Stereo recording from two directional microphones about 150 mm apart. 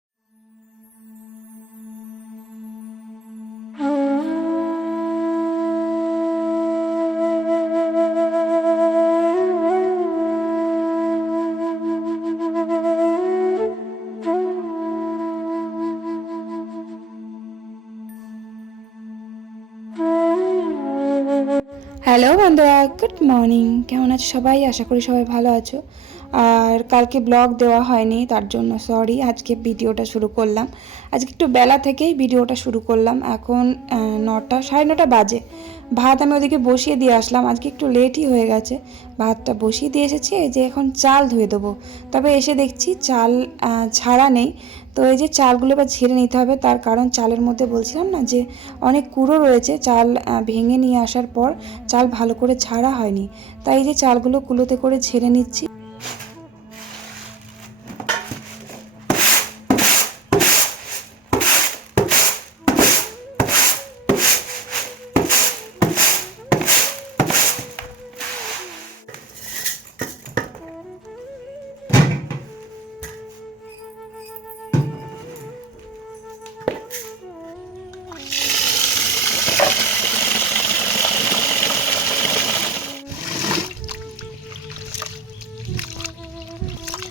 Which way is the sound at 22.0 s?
60° right (ahead or behind).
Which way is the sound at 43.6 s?
40° right (ahead or behind).